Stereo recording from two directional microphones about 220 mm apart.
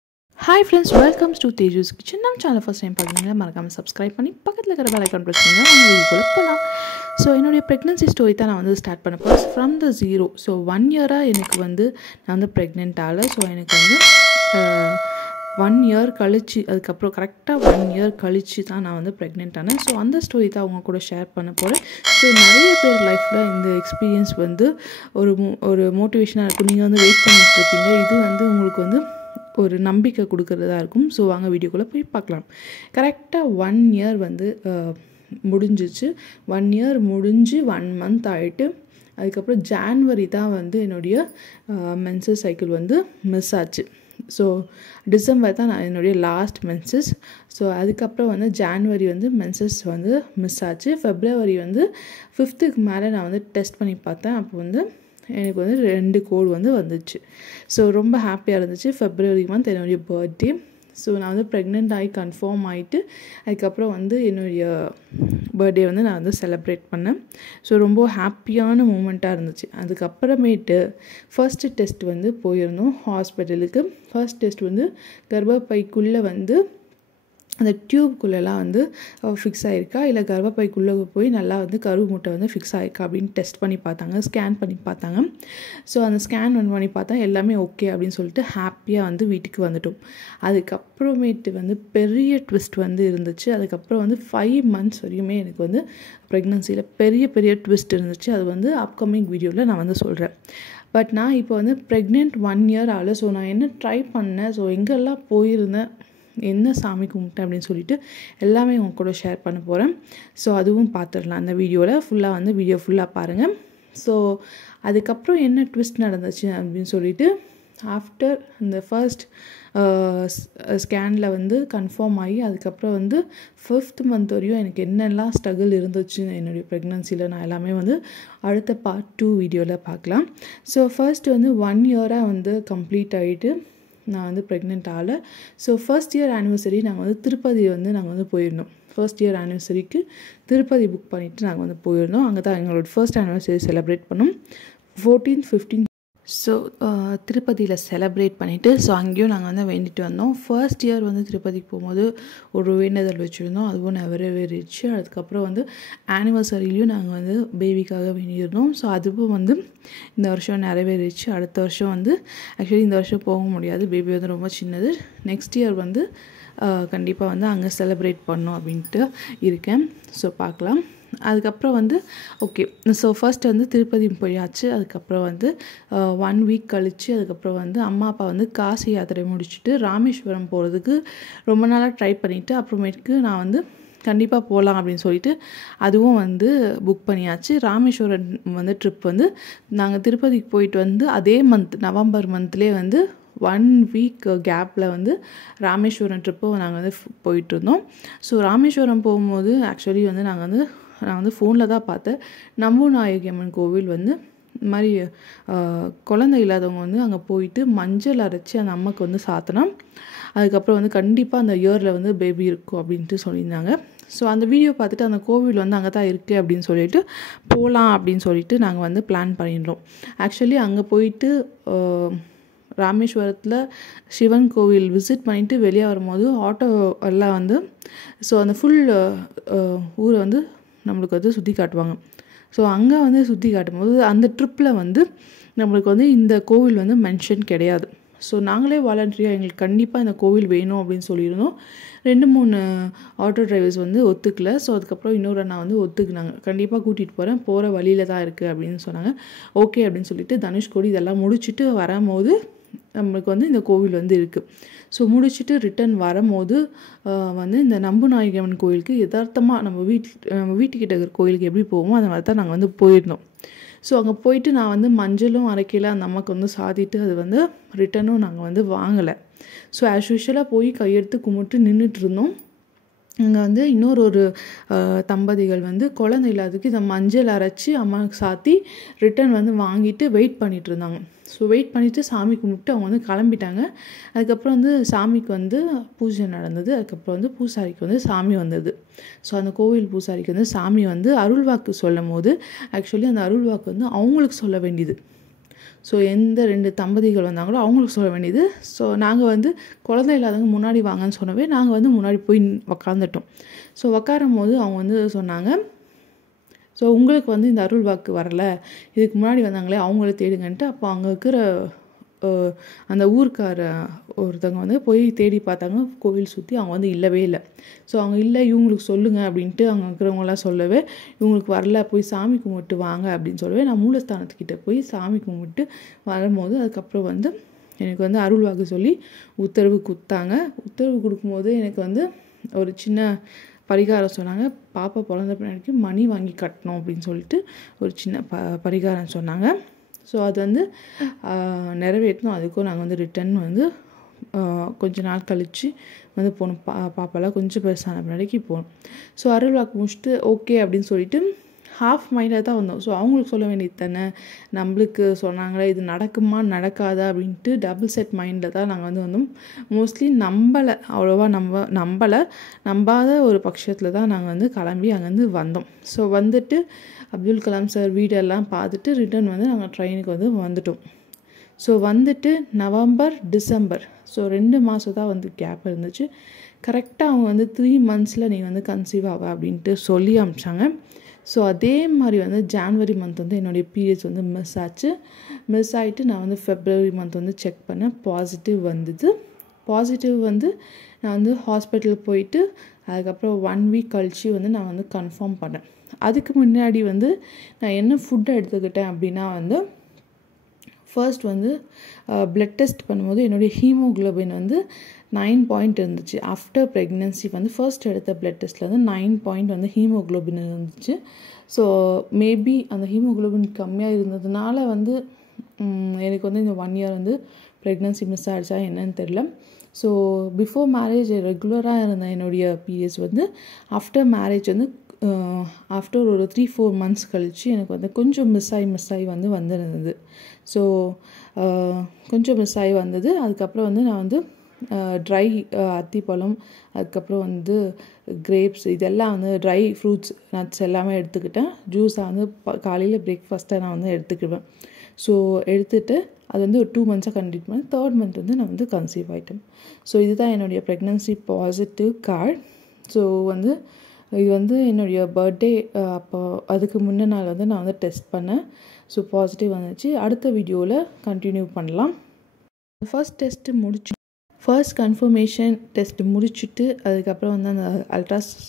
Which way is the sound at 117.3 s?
35° left (ahead or behind).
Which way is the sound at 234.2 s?
40° left (ahead or behind).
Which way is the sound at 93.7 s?
35° left (ahead or behind).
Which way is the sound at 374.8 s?
30° left (ahead or behind).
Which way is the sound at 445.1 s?
25° left (ahead or behind).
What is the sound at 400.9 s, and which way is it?
Speech, 25° left (ahead or behind).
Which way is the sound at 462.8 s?
35° left (ahead or behind).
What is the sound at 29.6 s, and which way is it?
Speech, 40° left (ahead or behind).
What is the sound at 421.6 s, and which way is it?
Speech, 25° left (ahead or behind).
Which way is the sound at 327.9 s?
40° left (ahead or behind).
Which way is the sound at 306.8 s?
30° left (ahead or behind).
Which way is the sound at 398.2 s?
25° left (ahead or behind).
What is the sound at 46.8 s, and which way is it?
Speech, 40° left (ahead or behind).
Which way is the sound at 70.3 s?
40° left (ahead or behind).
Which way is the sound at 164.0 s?
45° left (ahead or behind).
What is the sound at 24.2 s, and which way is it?
Speech, 40° left (ahead or behind).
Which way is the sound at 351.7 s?
35° left (ahead or behind).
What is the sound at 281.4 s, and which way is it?
A woman's voice, 40° left (ahead or behind).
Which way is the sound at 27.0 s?
Centre (ahead or behind).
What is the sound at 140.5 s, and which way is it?
A woman's voice, 40° left (ahead or behind).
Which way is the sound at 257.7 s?
40° left (ahead or behind).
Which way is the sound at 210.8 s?
40° left (ahead or behind).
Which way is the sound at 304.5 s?
35° left (ahead or behind).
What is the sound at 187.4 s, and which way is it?
Speech, 45° left (ahead or behind).